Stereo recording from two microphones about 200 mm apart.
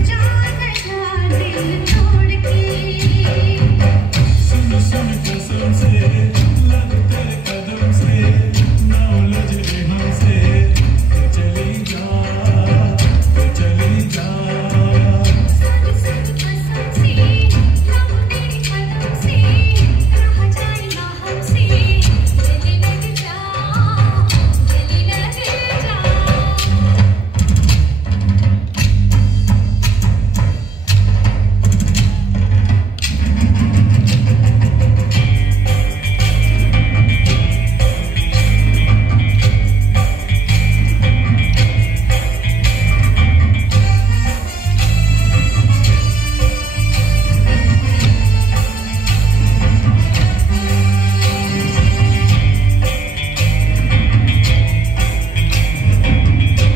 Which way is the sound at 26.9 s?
25° left (ahead or behind).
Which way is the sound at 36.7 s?
50° left (ahead or behind).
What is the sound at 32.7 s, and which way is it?
Music, 40° left (ahead or behind).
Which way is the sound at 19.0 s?
45° left (ahead or behind).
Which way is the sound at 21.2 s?
30° left (ahead or behind).